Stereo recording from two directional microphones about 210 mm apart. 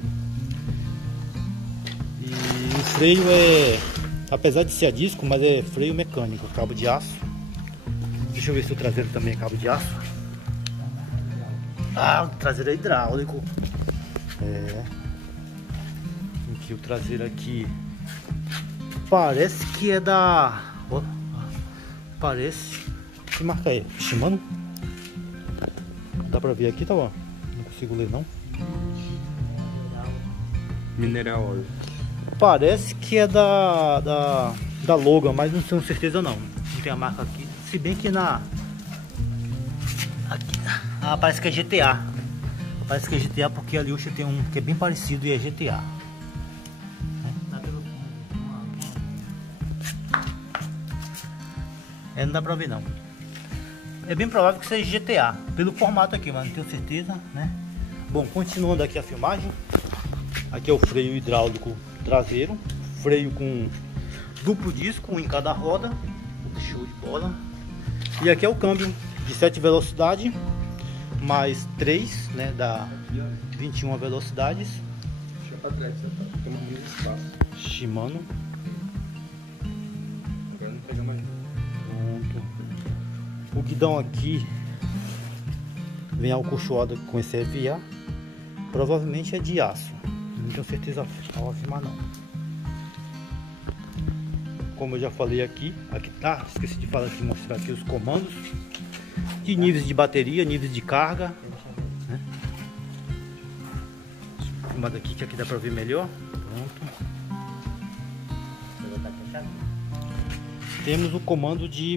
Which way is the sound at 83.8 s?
5° right (ahead or behind).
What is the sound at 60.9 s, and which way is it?
Speech, 5° right (ahead or behind).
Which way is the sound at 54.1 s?
5° right (ahead or behind).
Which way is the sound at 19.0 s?
15° right (ahead or behind).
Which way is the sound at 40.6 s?
Centre (ahead or behind).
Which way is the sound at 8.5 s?
10° right (ahead or behind).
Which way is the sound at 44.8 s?
20° right (ahead or behind).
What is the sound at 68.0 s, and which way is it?
Speech, 10° right (ahead or behind).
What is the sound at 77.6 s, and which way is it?
Speech, 5° right (ahead or behind).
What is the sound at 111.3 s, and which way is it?
A man's voice, centre (ahead or behind).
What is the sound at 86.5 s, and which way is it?
Speech, 15° right (ahead or behind).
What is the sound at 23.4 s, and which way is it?
Speech, 25° right (ahead or behind).